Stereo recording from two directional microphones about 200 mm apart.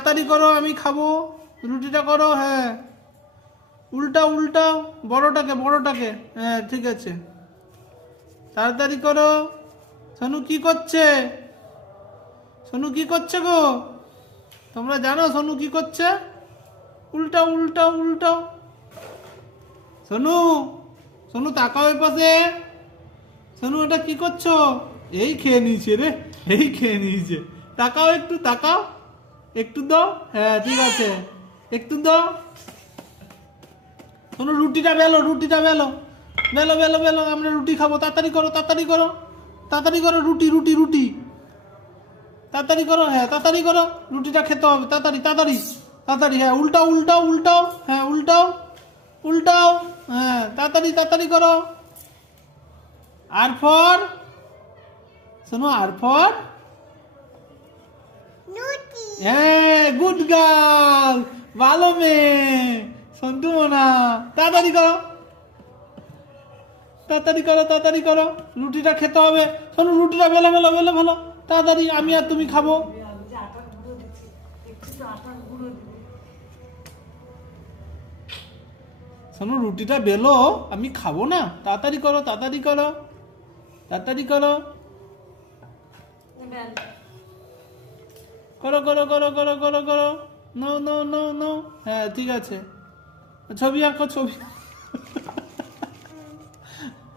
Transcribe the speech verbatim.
তাড়াতাড়ি করো, আমি খাবো। রুটিটা করো। হ্যাঁ, উল্টাও উল্টাও, বড়টাকে বড়টাকে। হ্যাঁ ঠিক আছে, তাড়াতাড়ি করো। সোনু কি করছে? সোনু কি করছে গো? তোমরা জানো সোনু কি করছে? উল্টাও উল্টাও উল্টাও। সোনু সোনু তাকাও এ পাশে। সোনু এটা কি করছো? এই খেয়ে নিয়েছে রে, এই খেয়ে নিয়েছে। তাকাও একটু, তাকাও একটু দাও। হ্যাঁ ঠিক আছে, একটু দাও। সোনু রুটিটা বেলো, রুটিটা বেলো বেলো বেলো বেলো, আমরা রুটি খাবো। তাড়াতাড়ি করো, তাড়াতাড়ি করো, তাড়াতাড়ি করো। রুটি রুটি রুটি, তাড়াতাড়ি করো। হ্যাঁ তাড়াতাড়ি করো, রুটিটা খেতে হবে। তাড়াতাড়ি তাড়াতাড়ি তাড়াতাড়ি। হ্যাঁ উল্টাও উল্টাও উল্টাও। হ্যাঁ উল্টাও উল্টাও। হ্যাঁ তাড়াতাড়ি তাড়াতাড়ি করো। আর ফর শোনো, আর ফর হ্যাঁ, গুড গার্ল, ভালো মেয়ে সন্তু মোনা। তাড়াতাড়ি করো, তাড়াতাড়ি করো, তাড়াতাড়ি করো। রুটিটা খেতে হবে। শোনো রুটিটা বেলে বেলো বেলে বেলো, তাড়াতাড়ি। আমি আর তুমি খাবো। শোনো রুটিটা বেলো, আমি খাবো না। তাড়াতাড়ি করো, তাড়াতাড়ি করো, তাড়াতাড়ি করো। করো করো করো করো করো করো। No no no no. হ্যাঁ ঠিক আছে, ছবি আঁকো, ছবি।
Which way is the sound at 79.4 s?
25° left (ahead or behind).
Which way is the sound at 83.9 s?
25° left (ahead or behind).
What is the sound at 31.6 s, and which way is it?
A man's voice, 25° left (ahead or behind).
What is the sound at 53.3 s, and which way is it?
A man's voice, 25° left (ahead or behind).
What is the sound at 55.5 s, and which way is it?
A man's voice, 25° left (ahead or behind).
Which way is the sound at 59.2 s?
25° left (ahead or behind).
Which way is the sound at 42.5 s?
20° left (ahead or behind).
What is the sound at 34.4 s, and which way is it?
A man's voice, 25° left (ahead or behind).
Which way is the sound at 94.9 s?
20° left (ahead or behind).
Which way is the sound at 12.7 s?
20° left (ahead or behind).